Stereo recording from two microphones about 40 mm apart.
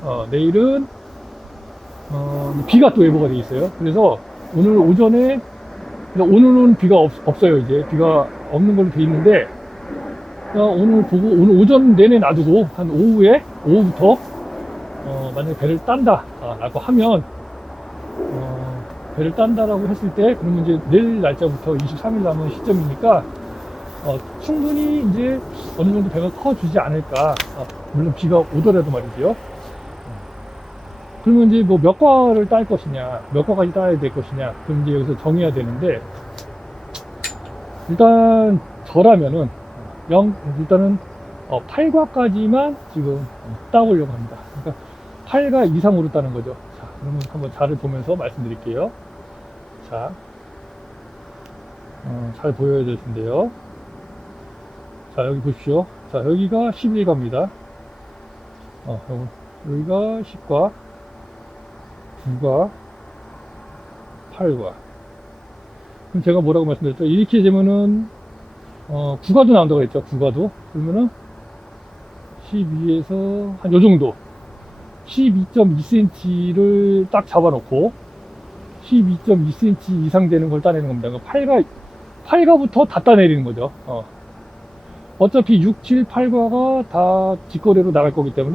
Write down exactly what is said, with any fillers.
어, 내일은 어, 비가 또 예보가 돼 있어요. 그래서 오늘 오전에, 오늘은 비가 없, 없어요. 이제 비가 없는 걸로 돼 있는데, 오늘 보고 오늘 오전 내내 놔두고 한 오후에 오후부터 어, 만약에 배를 딴다 아, 라고 하면 어, 배를 딴다라고 했을 때, 그러면 이제 내일 날짜부터 이십삼 일 남은 시점이니까 어, 충분히 이제 어느 정도 배가 커지지 않을까. 어, 물론 비가 오더라도 말이죠. 그러면 이제 뭐 몇 과를 딸 것이냐, 몇 과까지 따야 될 것이냐, 그럼 이제 여기서 정해야 되는데, 일단 저라면은 영, 일단은 어, 팔 과까지만 지금 따오려고 합니다. 그러니까 팔 과 이상으로 따는 거죠. 자, 그러면 한번 자를 보면서 말씀드릴게요. 자, 어, 잘 보여야 될 텐데요. 자, 여기 보십시오. 자, 여기가 십일 과입니다. 어, 여기가 십 과, 구 과, 팔 과. 그럼 제가 뭐라고 말씀드렸죠? 이렇게 되면은, 어, 구 과도 나온다고 그랬죠? 구 과도. 그러면은, 십이에서 한 요 정도. 십이 점 이 센티미터를 딱 잡아놓고, 십이 점 이 센티미터 이상 되는 걸 따내는 겁니다. 팔 과, 팔 과부터 다 따내리는 거죠. 어. 어차피 육, 칠, 팔 과가 다 직거래로 나갈 거기 때문에,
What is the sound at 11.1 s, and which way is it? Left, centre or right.
Speech, centre.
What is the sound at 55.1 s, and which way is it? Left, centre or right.
Speech, centre.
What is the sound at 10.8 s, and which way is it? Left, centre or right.
Speech, centre.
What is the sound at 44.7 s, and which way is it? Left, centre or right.
Speech, centre.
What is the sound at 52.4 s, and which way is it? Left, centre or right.
Speech, centre.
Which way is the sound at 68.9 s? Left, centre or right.
Centre.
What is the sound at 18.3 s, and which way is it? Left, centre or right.
Music, centre.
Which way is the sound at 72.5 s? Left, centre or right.
Centre.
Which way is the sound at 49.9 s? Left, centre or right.
Right.